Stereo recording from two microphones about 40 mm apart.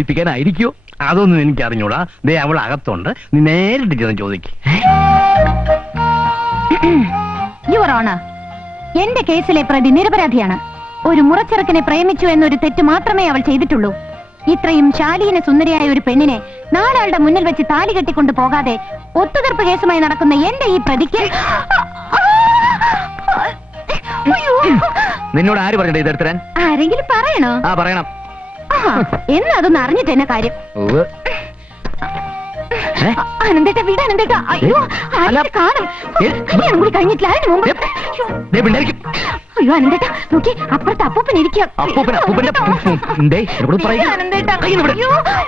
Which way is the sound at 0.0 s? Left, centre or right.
Right.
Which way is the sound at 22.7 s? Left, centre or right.
Right.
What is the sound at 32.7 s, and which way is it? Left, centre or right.
Speech, right.